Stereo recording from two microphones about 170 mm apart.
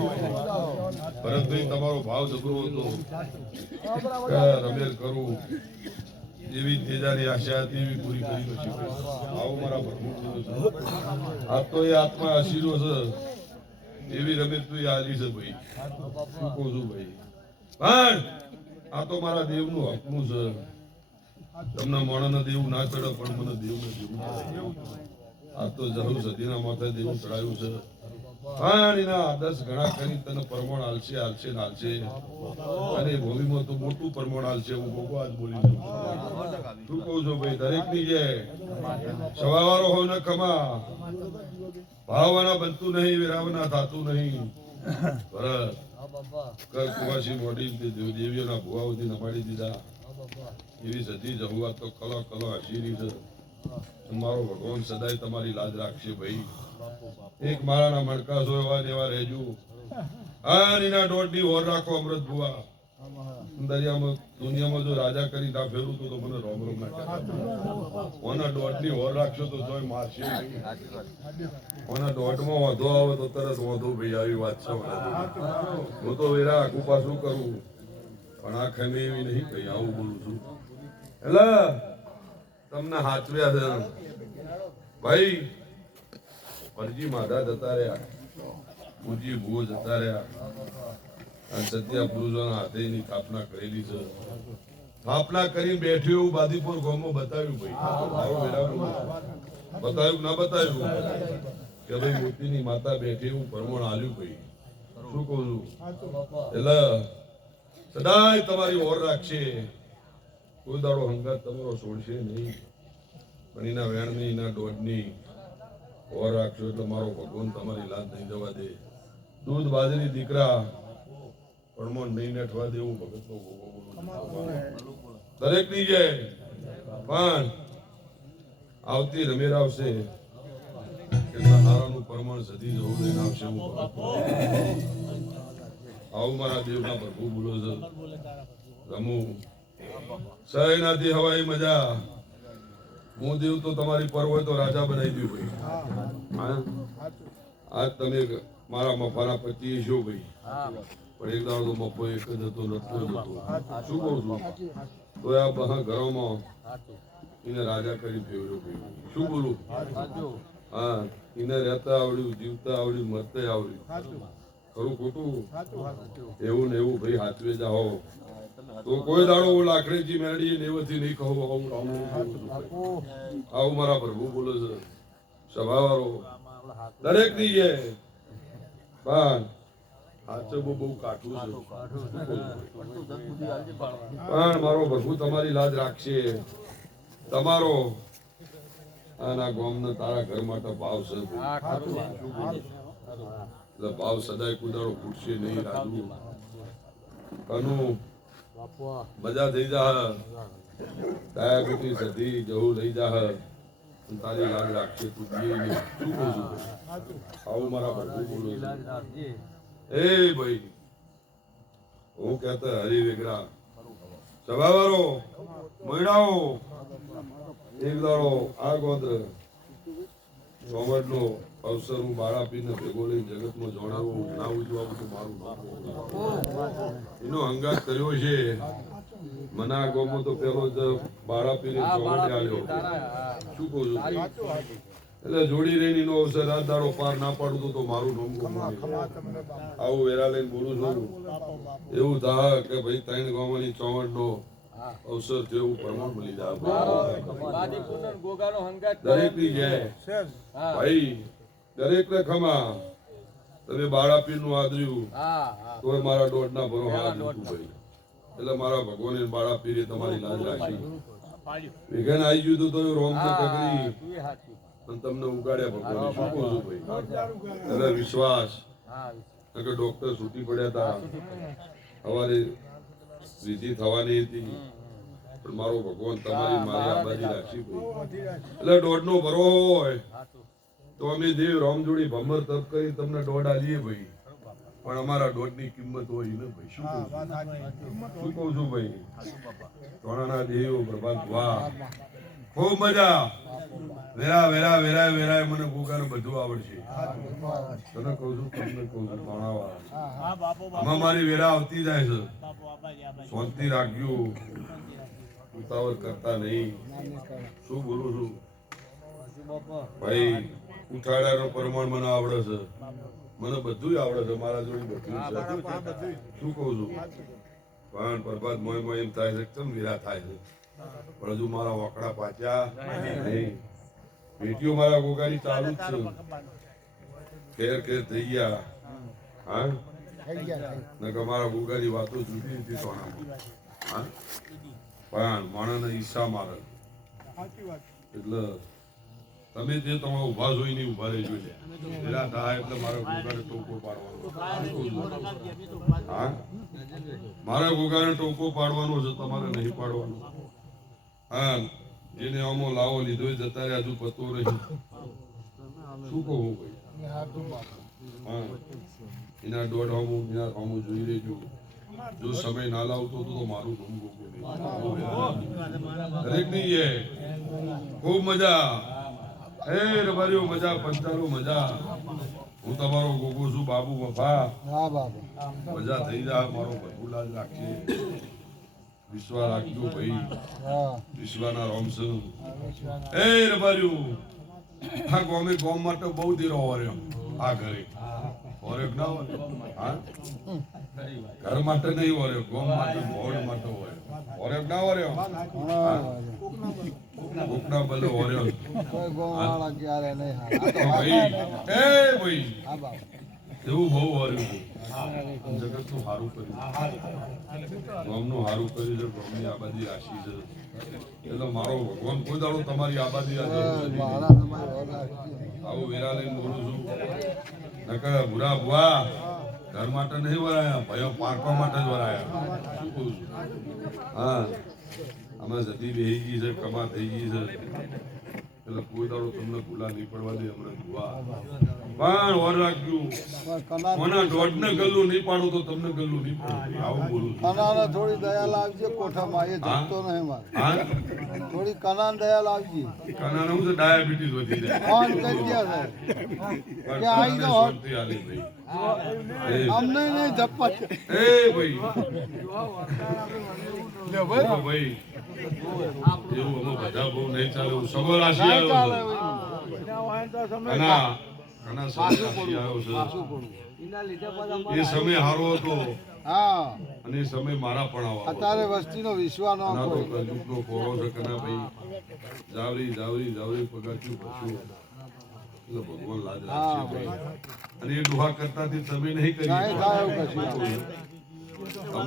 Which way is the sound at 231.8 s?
30° left (ahead or behind).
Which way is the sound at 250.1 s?
15° left (ahead or behind).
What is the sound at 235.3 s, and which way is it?
A man's voice, 10° right (ahead or behind).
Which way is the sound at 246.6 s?
30° left (ahead or behind).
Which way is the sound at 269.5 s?
10° right (ahead or behind).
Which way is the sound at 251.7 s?
10° right (ahead or behind).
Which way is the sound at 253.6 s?
5° right (ahead or behind).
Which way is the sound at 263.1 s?
25° left (ahead or behind).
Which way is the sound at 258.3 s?
10° right (ahead or behind).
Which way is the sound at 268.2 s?
10° right (ahead or behind).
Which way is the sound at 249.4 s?
10° right (ahead or behind).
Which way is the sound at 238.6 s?
15° left (ahead or behind).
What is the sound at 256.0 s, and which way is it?
A man's voice, 10° right (ahead or behind).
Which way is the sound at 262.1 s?
10° right (ahead or behind).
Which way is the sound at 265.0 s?
10° right (ahead or behind).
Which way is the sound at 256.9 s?
25° left (ahead or behind).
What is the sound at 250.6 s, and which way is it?
Speech, 25° left (ahead or behind).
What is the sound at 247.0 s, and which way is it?
Speech, 20° left (ahead or behind).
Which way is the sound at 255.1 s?
25° left (ahead or behind).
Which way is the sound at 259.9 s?
25° left (ahead or behind).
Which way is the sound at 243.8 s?
10° right (ahead or behind).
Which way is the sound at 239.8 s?
Centre (ahead or behind).